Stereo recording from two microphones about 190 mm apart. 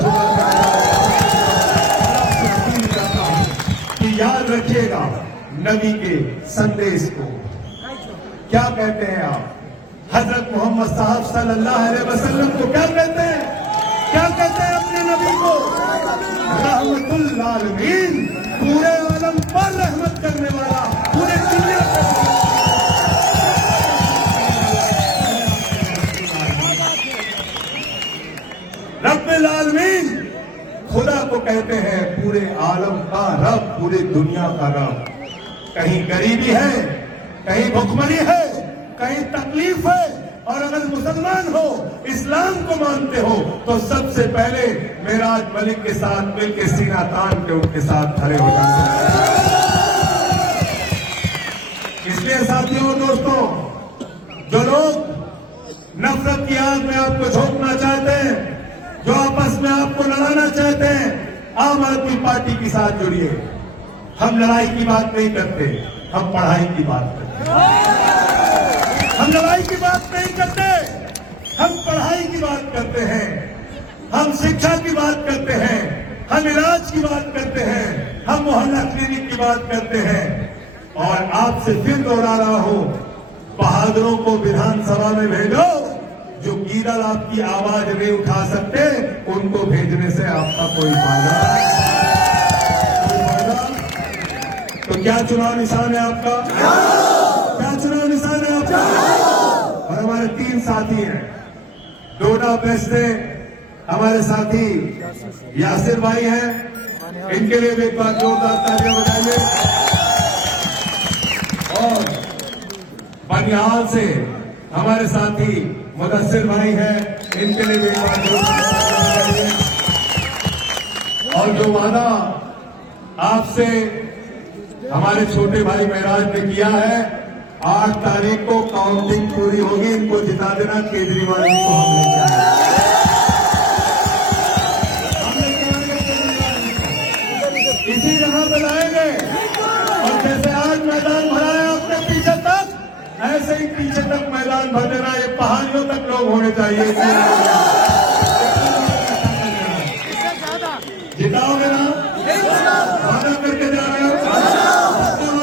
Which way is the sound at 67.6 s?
50° left (ahead or behind).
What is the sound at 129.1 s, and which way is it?
Speech, 15° left (ahead or behind).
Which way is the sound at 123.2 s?
30° left (ahead or behind).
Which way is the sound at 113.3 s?
30° left (ahead or behind).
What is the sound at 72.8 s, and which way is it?
A man's voice, 15° left (ahead or behind).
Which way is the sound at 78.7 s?
15° left (ahead or behind).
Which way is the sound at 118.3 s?
10° left (ahead or behind).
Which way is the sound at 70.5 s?
10° right (ahead or behind).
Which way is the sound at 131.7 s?
40° right (ahead or behind).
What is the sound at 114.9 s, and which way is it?
A man's voice, 30° left (ahead or behind).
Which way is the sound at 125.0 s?
30° left (ahead or behind).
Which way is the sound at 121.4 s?
25° left (ahead or behind).